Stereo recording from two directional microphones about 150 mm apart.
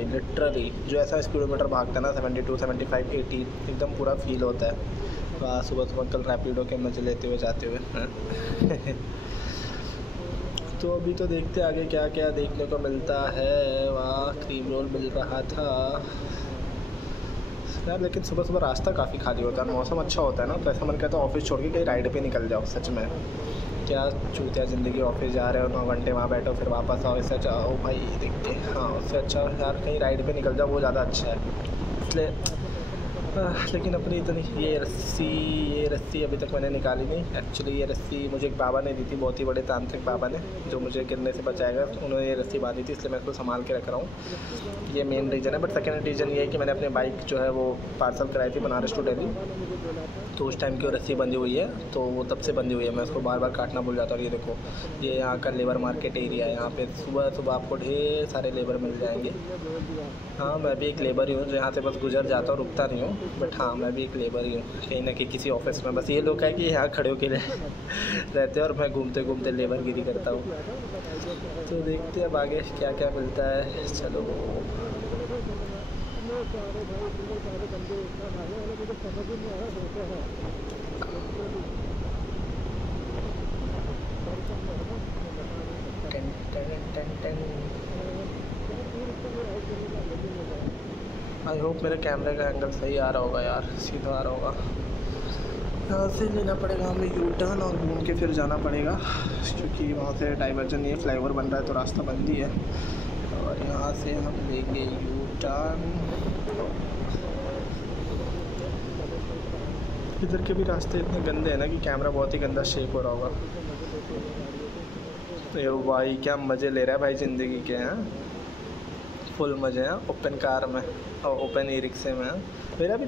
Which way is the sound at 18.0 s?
20° left (ahead or behind).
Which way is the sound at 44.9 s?
15° left (ahead or behind).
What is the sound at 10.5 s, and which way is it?
Speech, 20° left (ahead or behind).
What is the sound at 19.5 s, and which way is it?
Speech, 10° left (ahead or behind).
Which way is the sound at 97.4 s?
5° left (ahead or behind).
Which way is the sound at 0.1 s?
20° left (ahead or behind).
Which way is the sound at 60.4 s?
20° left (ahead or behind).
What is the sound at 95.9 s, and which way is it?
Speech, 15° left (ahead or behind).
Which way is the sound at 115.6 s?
25° left (ahead or behind).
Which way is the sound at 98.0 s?
20° left (ahead or behind).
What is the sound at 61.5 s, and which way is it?
Speech, 20° left (ahead or behind).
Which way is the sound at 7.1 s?
20° left (ahead or behind).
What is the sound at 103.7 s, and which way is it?
Vehicle, 10° left (ahead or behind).